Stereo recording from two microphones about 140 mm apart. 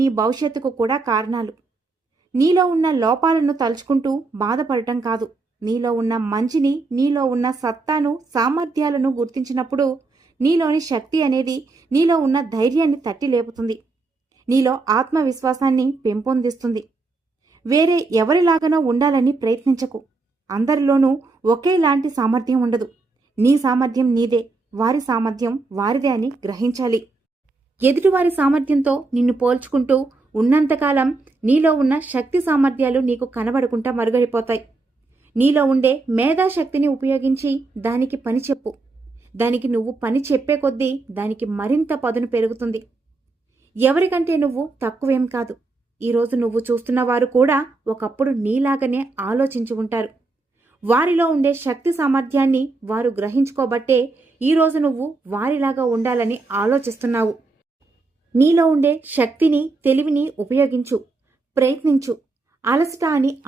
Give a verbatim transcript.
నీ భవిష్యత్తుకు కూడా కారణాలు. నీలో ఉన్న లోపాలను తలుచుకుంటూ బాధపడటం కాదు, నీలో ఉన్న మంచిని, నీలో ఉన్న సత్తాను, సామర్థ్యాలను గుర్తించినప్పుడు నీలోని శక్తి అనేది నీలో ఉన్న ధైర్యాన్ని తట్టి లేపుతుంది, నీలో ఆత్మవిశ్వాసాన్ని పెంపొందిస్తుంది. వేరే ఎవరిలాగానో ఉండాలని ప్రయత్నించకు. అందరిలోనూ ఒకేలాంటి సామర్థ్యం ఉండదు. నీ సామర్థ్యం నీదే, వారి సామర్థ్యం వారిదే అని గ్రహించాలి. ఎదుటివారి సామర్థ్యంతో నిన్ను పోల్చుకుంటూ ఉన్నంతకాలం నీలో ఉన్న శక్తి సామర్థ్యాలు నీకు కనబడకుండా మరుగడిపోతాయి. నీలో ఉండే మేధాశక్తిని ఉపయోగించి దానికి పని చెప్పు. దానికి నువ్వు పని చెప్పే కొద్దీ దానికి మరింత పదును పెరుగుతుంది. ఎవరికంటే నువ్వు తక్కువేం కాదు. ఈరోజు నువ్వు చూస్తున్నవారు కూడా ఒకప్పుడు నీలాగనే ఆలోచించి ఉంటారు. వారిలో ఉండే శక్తి సామర్థ్యాన్ని వారు గ్రహించుకోబట్టే ఈరోజు నువ్వు వారిలాగా ఉండాలని ఆలోచిస్తున్నావు. నీలో ఉండే శక్తిని, తెలివిని ఉపయోగించు, ప్రయత్నించు. అలసట అని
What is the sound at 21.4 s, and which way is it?
A woman's voice, 30° right (ahead or behind).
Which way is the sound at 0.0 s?
25° right (ahead or behind).